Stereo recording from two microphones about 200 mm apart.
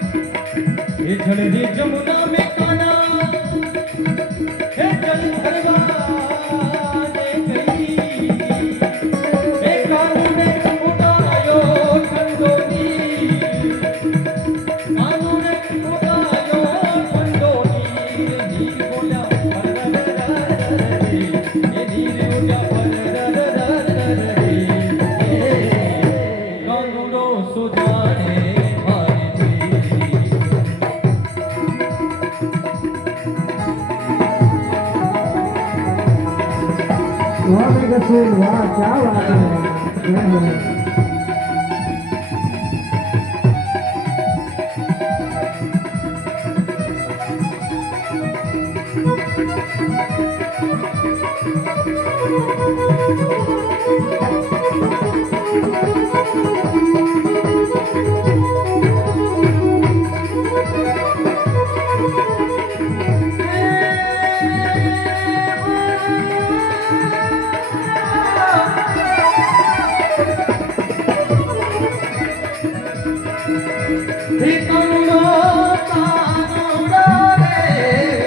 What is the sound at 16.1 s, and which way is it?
Tabla, 30° left (ahead or behind).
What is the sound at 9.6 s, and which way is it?
Music, 35° left (ahead or behind).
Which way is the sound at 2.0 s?
35° left (ahead or behind).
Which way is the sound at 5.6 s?
35° left (ahead or behind).